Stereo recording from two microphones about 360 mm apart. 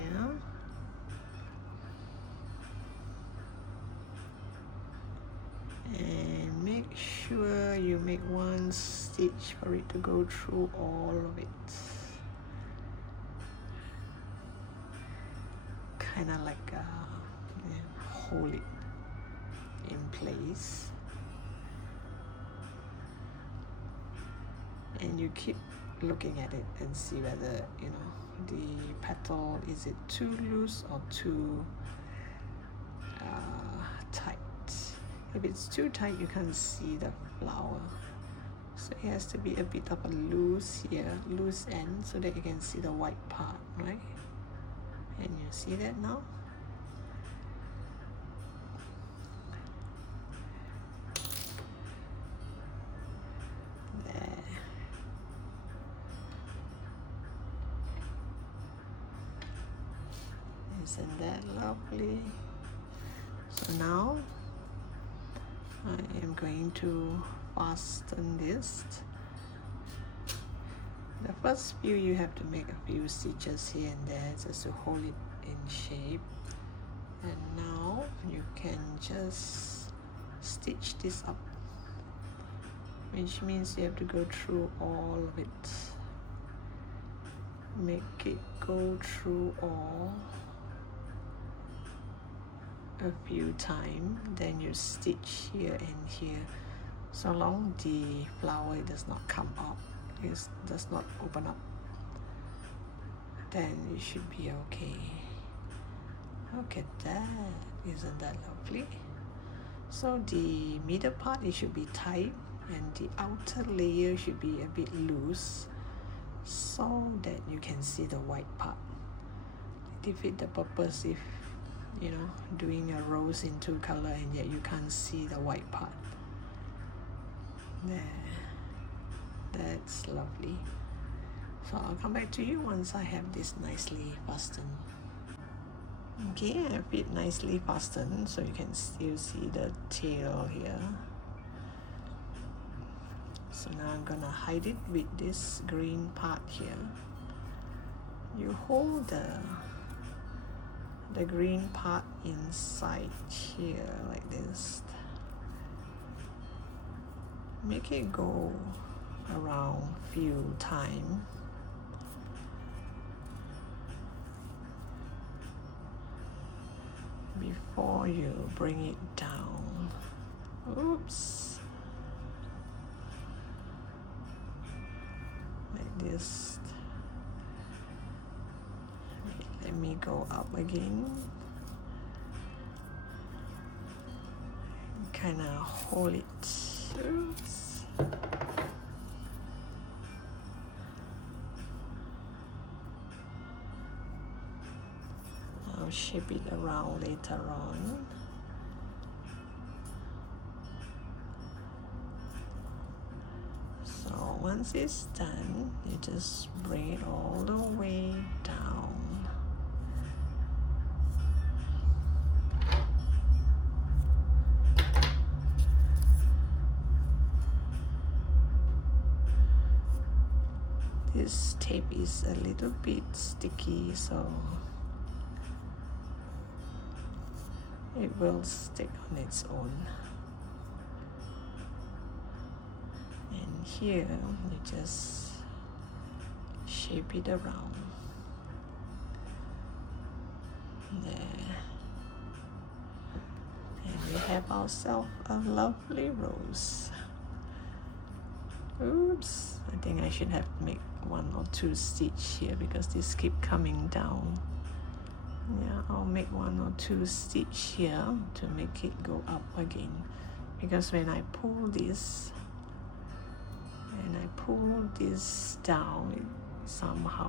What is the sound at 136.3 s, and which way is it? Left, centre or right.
Speech, centre.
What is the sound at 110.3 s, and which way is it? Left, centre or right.
Speech, left.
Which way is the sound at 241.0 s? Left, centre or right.
Left.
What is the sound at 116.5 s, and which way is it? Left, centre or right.
Speech, left.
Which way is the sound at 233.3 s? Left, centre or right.
Left.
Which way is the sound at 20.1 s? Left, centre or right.
Left.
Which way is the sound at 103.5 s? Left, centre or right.
Left.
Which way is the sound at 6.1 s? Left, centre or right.
Left.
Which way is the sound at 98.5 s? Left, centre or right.
Left.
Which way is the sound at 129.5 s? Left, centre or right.
Left.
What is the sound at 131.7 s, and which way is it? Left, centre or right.
Speech, left.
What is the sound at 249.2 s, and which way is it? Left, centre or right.
Speech, left.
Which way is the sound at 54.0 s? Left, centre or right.
Left.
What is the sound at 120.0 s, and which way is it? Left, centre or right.
Speech, left.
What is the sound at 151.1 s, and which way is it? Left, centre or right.
Speech, left.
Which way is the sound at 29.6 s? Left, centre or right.
Left.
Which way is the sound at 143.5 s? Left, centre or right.
Left.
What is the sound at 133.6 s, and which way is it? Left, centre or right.
Music, left.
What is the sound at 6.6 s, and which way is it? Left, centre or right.
Speech, left.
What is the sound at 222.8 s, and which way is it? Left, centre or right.
Speech, left.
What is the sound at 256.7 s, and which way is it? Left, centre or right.
Speech, left.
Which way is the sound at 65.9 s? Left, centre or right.
Left.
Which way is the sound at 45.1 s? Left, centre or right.
Left.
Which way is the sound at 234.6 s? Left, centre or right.
Left.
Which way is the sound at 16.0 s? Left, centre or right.
Left.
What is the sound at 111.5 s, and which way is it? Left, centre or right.
Speech, left.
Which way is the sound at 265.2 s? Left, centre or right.
Left.